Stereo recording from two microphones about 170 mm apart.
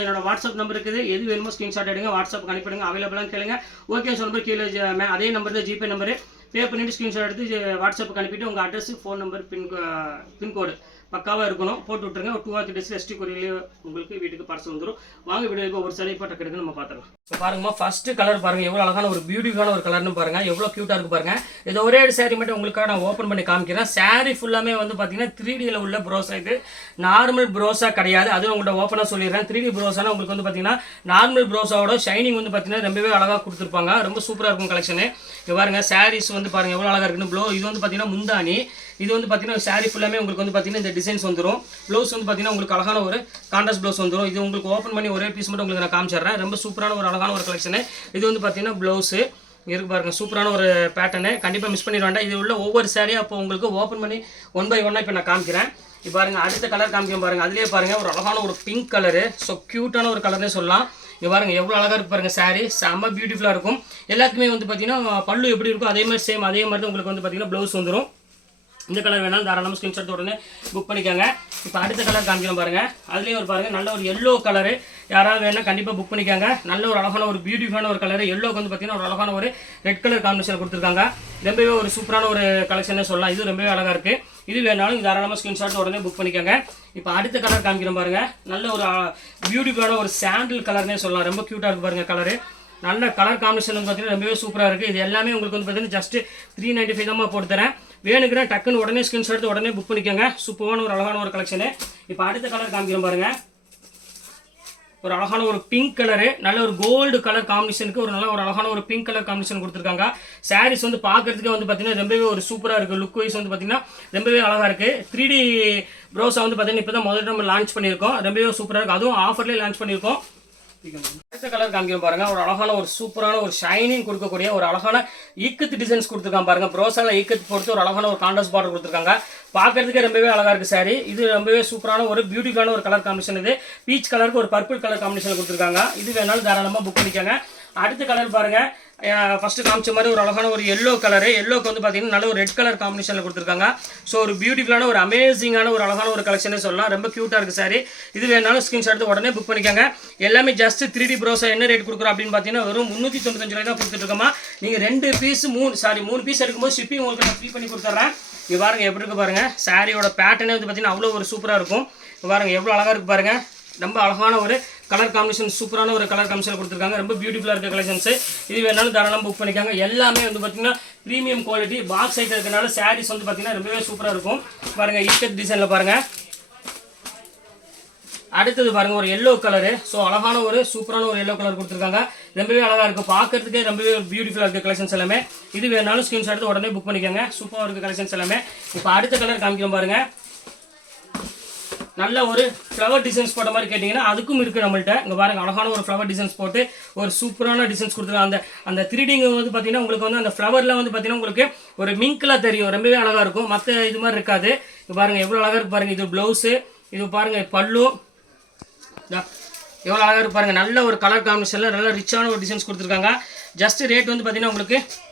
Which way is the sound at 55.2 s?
10° left (ahead or behind).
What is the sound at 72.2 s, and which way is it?
Speech, centre (ahead or behind).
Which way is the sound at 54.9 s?
5° right (ahead or behind).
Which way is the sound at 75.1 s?
10° right (ahead or behind).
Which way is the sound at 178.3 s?
15° right (ahead or behind).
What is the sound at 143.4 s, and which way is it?
Speech, 5° right (ahead or behind).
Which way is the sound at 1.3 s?
20° right (ahead or behind).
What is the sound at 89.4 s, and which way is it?
Speech, centre (ahead or behind).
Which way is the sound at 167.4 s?
Centre (ahead or behind).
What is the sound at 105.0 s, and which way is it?
Speech, 5° left (ahead or behind).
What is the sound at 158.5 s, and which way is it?
Speech, 10° left (ahead or behind).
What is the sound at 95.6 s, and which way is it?
Speech, 10° right (ahead or behind).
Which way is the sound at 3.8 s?
15° right (ahead or behind).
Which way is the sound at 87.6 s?
5° right (ahead or behind).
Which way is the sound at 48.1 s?
Centre (ahead or behind).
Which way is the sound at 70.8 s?
5° left (ahead or behind).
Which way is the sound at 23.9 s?
5° right (ahead or behind).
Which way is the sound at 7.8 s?
15° right (ahead or behind).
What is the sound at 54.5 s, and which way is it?
A man's voice, 20° right (ahead or behind).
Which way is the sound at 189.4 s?
Centre (ahead or behind).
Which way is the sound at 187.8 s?
5° right (ahead or behind).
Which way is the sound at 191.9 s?
10° left (ahead or behind).